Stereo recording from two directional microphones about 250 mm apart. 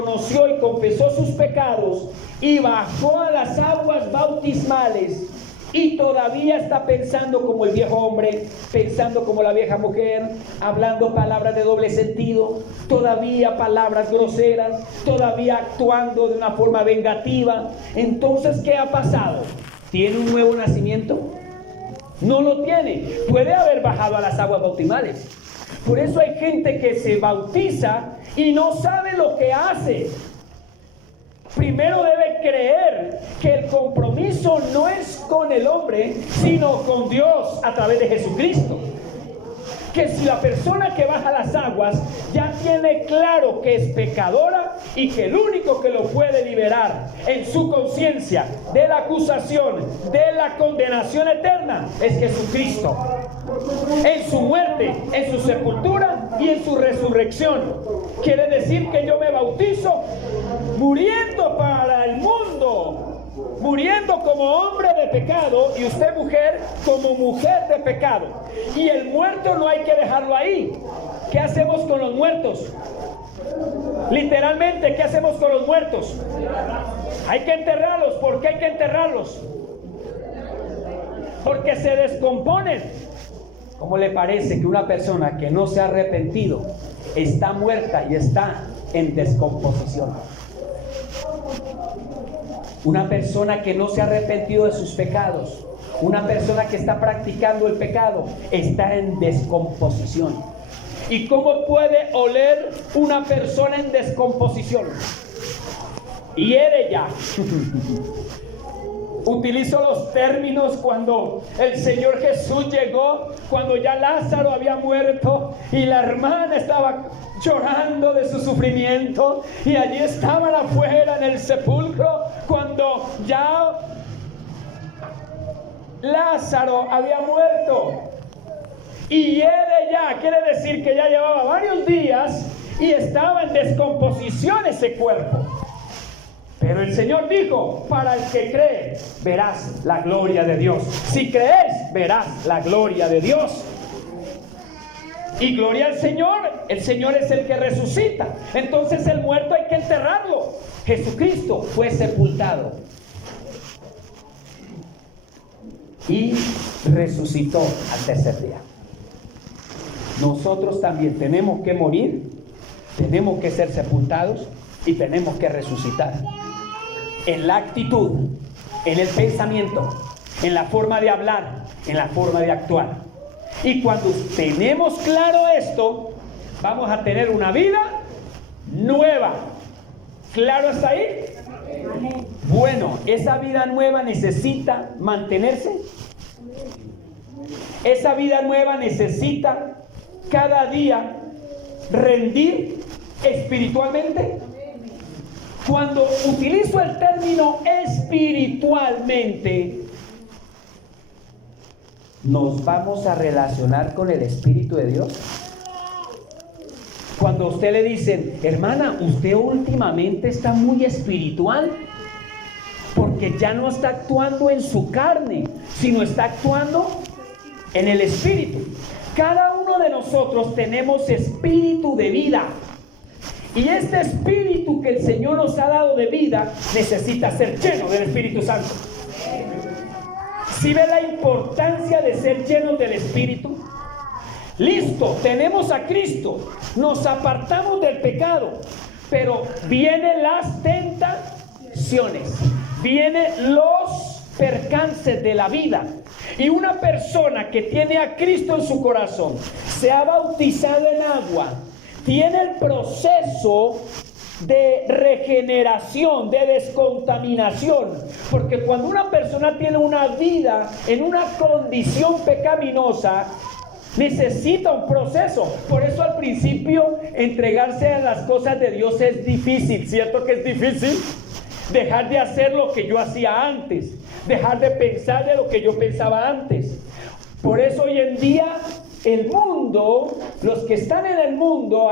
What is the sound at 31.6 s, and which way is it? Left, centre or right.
Speech, left.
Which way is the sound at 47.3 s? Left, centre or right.
Left.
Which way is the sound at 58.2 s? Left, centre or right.
Left.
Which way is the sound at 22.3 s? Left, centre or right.
Left.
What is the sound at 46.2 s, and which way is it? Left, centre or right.
Speech, left.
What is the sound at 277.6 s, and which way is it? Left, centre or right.
A man's voice, left.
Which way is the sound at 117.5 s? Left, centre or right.
Left.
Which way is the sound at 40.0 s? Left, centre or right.
Left.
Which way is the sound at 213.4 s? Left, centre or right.
Left.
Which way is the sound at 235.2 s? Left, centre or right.
Left.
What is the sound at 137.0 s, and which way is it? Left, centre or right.
A man's voice, left.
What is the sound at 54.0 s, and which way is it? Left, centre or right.
Speech, left.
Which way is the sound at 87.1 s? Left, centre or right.
Left.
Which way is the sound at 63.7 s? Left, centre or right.
Left.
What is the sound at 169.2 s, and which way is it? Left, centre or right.
Speech, left.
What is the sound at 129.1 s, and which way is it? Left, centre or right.
A man's voice, left.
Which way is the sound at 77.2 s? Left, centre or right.
Left.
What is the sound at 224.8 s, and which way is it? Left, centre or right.
Speech, left.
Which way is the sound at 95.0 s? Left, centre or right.
Left.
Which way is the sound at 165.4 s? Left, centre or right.
Left.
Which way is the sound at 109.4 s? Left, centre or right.
Left.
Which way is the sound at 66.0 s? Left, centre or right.
Left.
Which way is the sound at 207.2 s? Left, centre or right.
Left.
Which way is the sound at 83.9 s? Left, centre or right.
Left.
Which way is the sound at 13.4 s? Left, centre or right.
Left.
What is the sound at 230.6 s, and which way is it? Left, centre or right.
Speech, left.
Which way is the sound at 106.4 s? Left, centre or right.
Left.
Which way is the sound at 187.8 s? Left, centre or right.
Left.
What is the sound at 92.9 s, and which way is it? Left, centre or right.
Speech, left.